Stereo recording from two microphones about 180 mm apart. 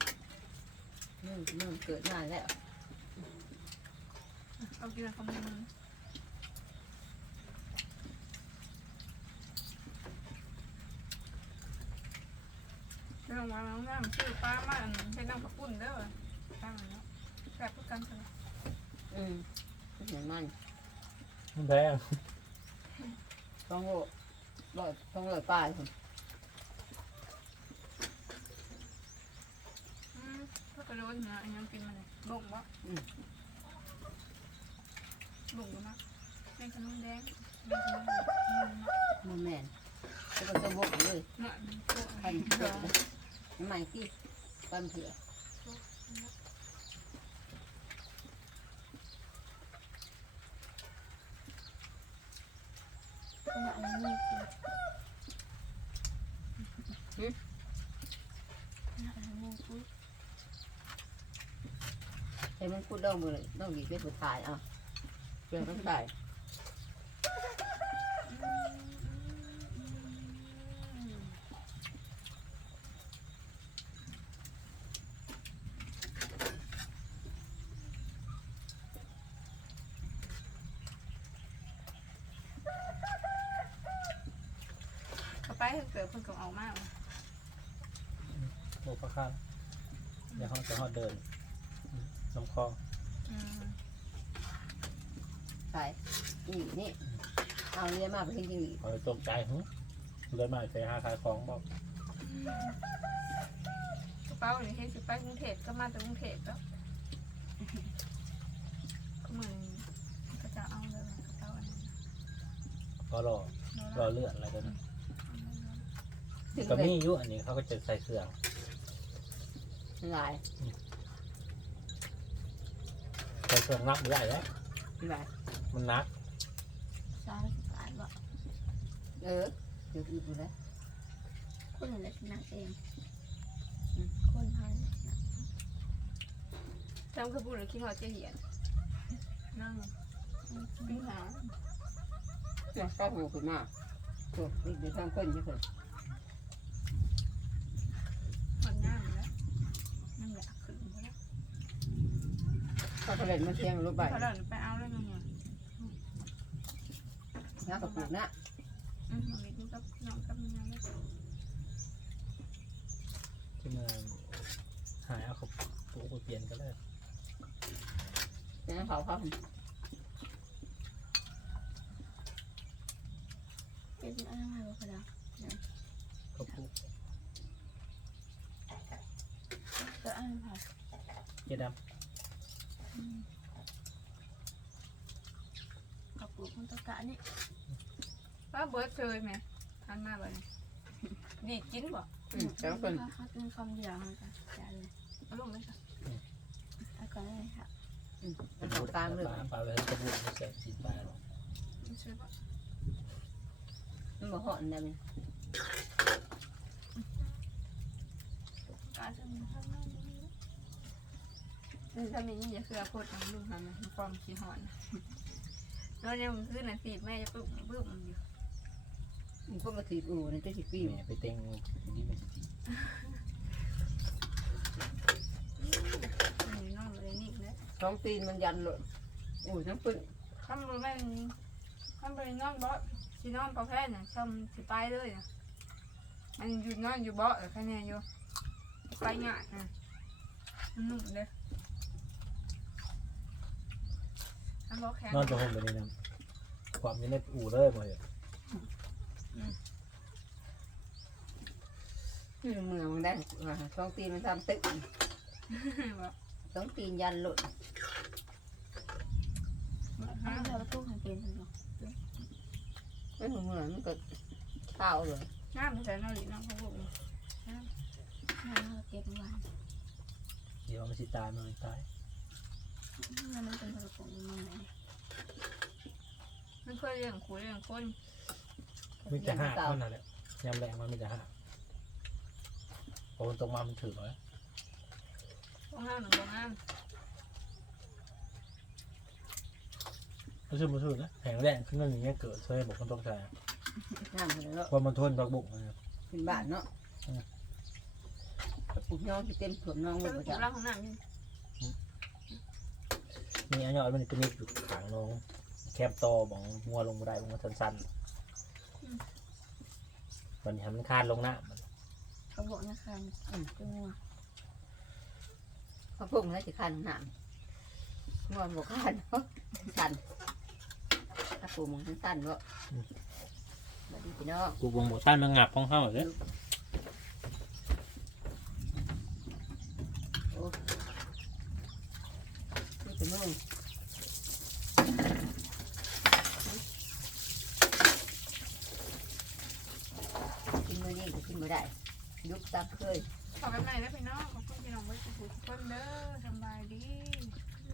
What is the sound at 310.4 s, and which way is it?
Speech, 15° left (ahead or behind).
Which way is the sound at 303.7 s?
20° left (ahead or behind).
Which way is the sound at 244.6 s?
10° left (ahead or behind).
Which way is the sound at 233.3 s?
10° left (ahead or behind).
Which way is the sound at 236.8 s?
15° left (ahead or behind).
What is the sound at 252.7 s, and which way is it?
Speech, 20° right (ahead or behind).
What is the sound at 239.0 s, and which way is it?
Speech, 10° left (ahead or behind).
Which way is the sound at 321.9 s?
20° right (ahead or behind).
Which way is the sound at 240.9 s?
15° left (ahead or behind).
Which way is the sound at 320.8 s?
Centre (ahead or behind).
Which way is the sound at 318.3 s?
20° right (ahead or behind).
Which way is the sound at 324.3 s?
15° right (ahead or behind).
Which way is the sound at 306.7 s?
20° left (ahead or behind).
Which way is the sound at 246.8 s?
20° left (ahead or behind).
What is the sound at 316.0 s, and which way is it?
A woman's voice, 20° right (ahead or behind).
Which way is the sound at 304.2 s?
10° left (ahead or behind).